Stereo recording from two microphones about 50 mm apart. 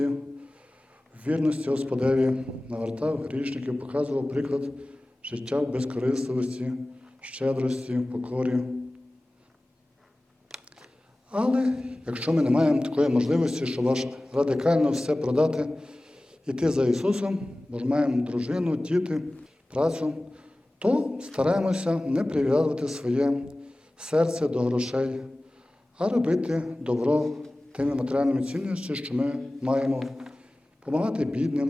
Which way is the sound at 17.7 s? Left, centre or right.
Centre.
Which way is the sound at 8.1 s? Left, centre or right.
Right.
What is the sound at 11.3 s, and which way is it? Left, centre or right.
A man's voice, right.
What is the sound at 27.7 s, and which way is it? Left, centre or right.
A man's voice, right.